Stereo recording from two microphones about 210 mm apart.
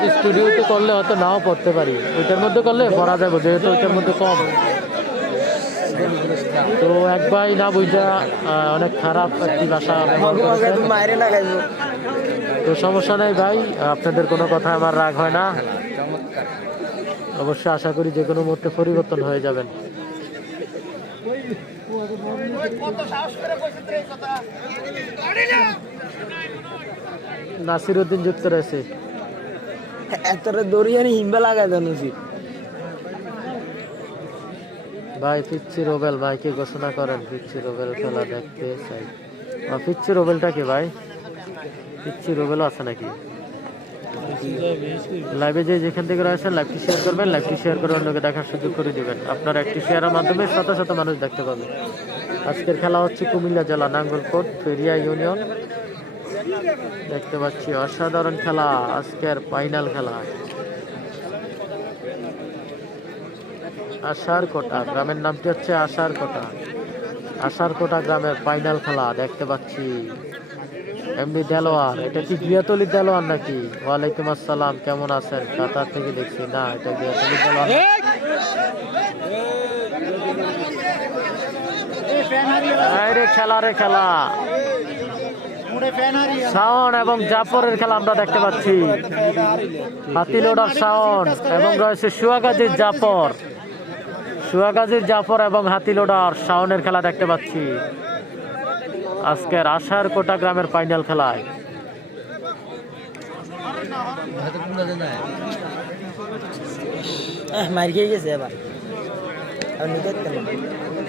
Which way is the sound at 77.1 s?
50° right (ahead or behind).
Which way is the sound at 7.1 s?
25° left (ahead or behind).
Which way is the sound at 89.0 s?
30° left (ahead or behind).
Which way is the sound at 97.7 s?
55° left (ahead or behind).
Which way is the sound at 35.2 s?
15° left (ahead or behind).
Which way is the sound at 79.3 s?
30° left (ahead or behind).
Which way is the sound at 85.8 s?
40° left (ahead or behind).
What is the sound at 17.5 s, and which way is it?
Speech, 15° left (ahead or behind).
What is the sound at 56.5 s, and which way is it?
Speech, 55° left (ahead or behind).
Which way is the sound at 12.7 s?
25° left (ahead or behind).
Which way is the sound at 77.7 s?
35° right (ahead or behind).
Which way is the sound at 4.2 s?
35° left (ahead or behind).